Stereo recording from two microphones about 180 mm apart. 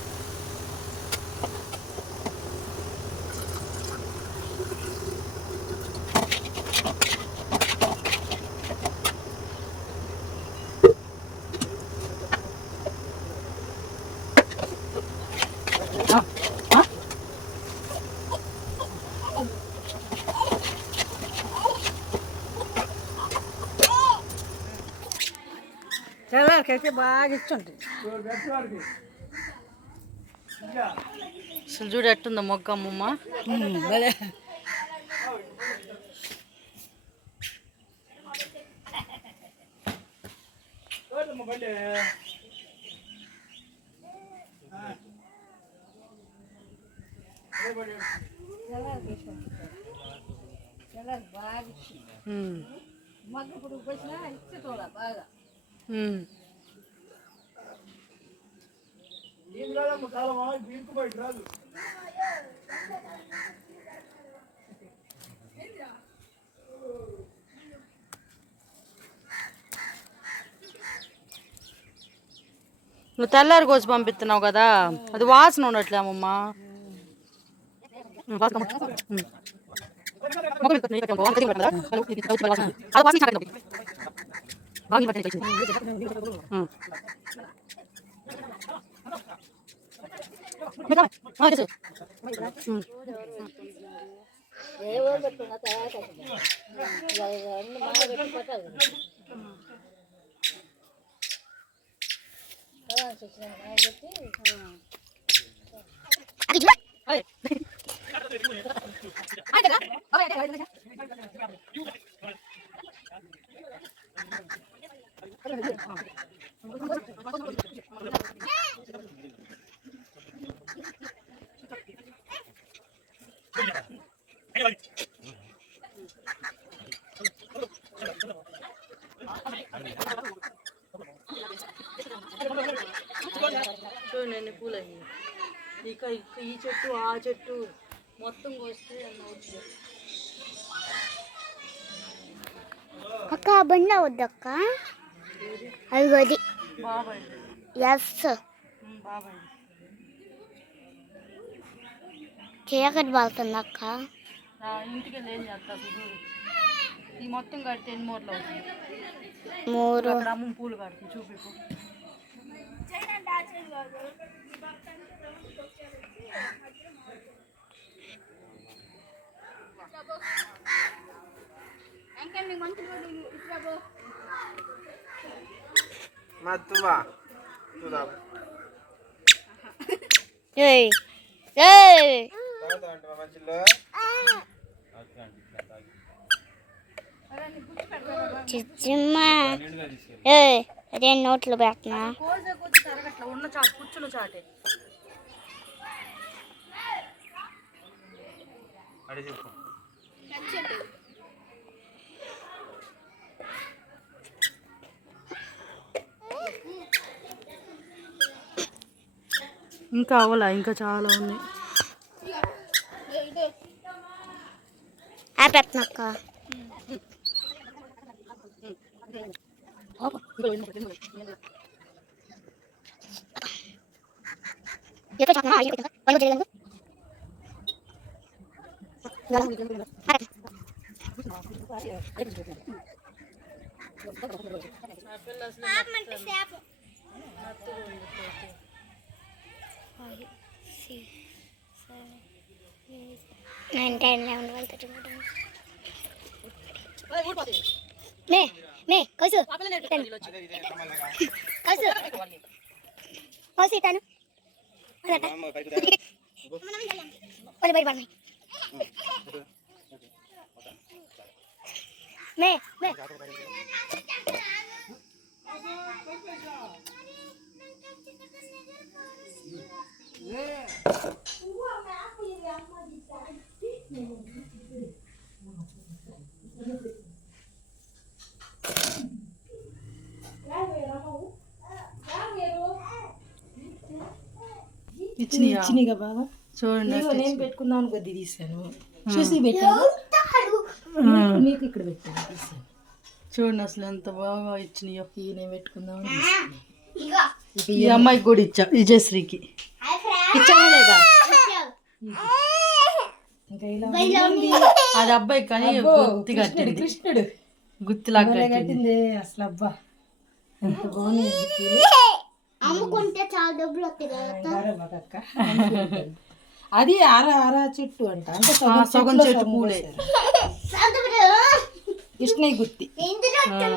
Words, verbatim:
తెల్లరికైతే బాగా ఇచ్చుంటాయి. అసలు చూడు ఎట్టుందో మొగ్గ అమ్మమ్మ. మొగ్గ ఇప్పుడు వచ్చినా ఇచ్చేటోళ్ళ బాగా. నువ్వు తెల్లారి కోసి పంపిస్తున్నావు కదా, అది వాసన ఉండట్లే అమ్మమ్మా. చూడండి పూలయ్యి ఇక ఈ చెట్టు ఆ చెట్టు మొత్తం కోస్తే అక్క బండి వద్దక్క. అదిగోది బాబాయ్. ఎస్ బాబాయ్ చీకటి బాగుతుంది అక్క. ఇంటికి వెళ్ళి ఏం చేస్తా ఈ మొత్తం కడితే ఎన్ని మూరలు అవుతుంది? మూడు అమ్మ పూలు కడుతుంది చూపిపు. అదే నోట్లు పెట్టినా ఉన్న చాటు కూర్చున్న చాటే ఇంకా అవలా ఇంకా చాలా ఉన్నాయి. పెట్టినాక nine, ten, eleven, twelve, thirteen, fourteen. Me, me, kausu. Kausu. Kausu itanu. Ada. Boleh beri barang. Me, me. ఇచ్చినిగా బాగా చూడండి. నేను పెట్టుకుందాను కొద్ది తీసాను చూసి పెట్టాను మీకు ఇక్కడ పెట్టాను తీసాను. చూడండి అసలు ఎంత బాగా ఇచ్చినాయో. నేను పెట్టుకుందామని ఈ అమ్మాయికి కూడా ఇచ్చా, విజయశ్రీకి ఇచ్చావా లేదా? అది అబ్బాయి కానీ గుత్తి కట్టింది, కృష్ణుడు గుత్తిలాగా కట్టింది అసలు. అబ్బా ఎంత బాగుంది. అమ్ముకుంటే చాలా డబ్బులు వస్తాయి. అది ఆర ఆర చెట్టు అంట, అంటే సగం చెట్టు పూలే కృష్ణయ్య గుత్తి.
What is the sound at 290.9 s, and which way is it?
Speech, 15° left (ahead or behind).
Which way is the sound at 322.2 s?
35° left (ahead or behind).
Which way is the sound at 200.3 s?
40° right (ahead or behind).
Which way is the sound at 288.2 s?
50° left (ahead or behind).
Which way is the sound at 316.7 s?
55° left (ahead or behind).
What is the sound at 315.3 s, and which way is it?
Speech, 15° right (ahead or behind).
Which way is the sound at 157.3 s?
5° left (ahead or behind).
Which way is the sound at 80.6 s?
5° right (ahead or behind).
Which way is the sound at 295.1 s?
20° left (ahead or behind).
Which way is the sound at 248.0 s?
40° right (ahead or behind).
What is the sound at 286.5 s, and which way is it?
Speech, 15° right (ahead or behind).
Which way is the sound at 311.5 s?
20° left (ahead or behind).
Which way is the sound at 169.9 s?
5° right (ahead or behind).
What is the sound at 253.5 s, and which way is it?
Speech, 40° right (ahead or behind).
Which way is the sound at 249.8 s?
45° right (ahead or behind).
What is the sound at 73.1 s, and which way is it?
Speech, centre (ahead or behind).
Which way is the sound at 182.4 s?
20° left (ahead or behind).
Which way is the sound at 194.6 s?
35° left (ahead or behind).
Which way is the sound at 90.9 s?
30° right (ahead or behind).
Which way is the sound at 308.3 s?
75° left (ahead or behind).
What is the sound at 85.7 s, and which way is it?
A child's voice, 70° left (ahead or behind).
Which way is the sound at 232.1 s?
10° right (ahead or behind).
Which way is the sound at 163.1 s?
30° left (ahead or behind).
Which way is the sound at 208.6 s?
Centre (ahead or behind).